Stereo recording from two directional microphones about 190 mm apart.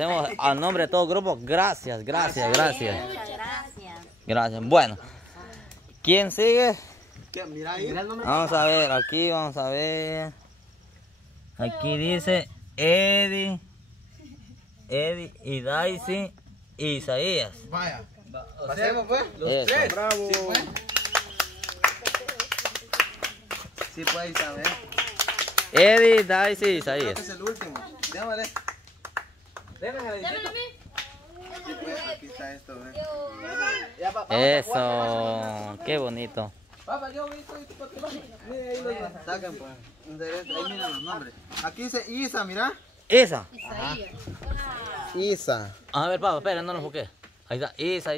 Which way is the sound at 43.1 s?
10° right (ahead or behind).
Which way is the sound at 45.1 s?
25° left (ahead or behind).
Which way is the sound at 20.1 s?
35° right (ahead or behind).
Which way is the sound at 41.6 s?
10° left (ahead or behind).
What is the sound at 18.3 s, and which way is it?
Speech, 60° right (ahead or behind).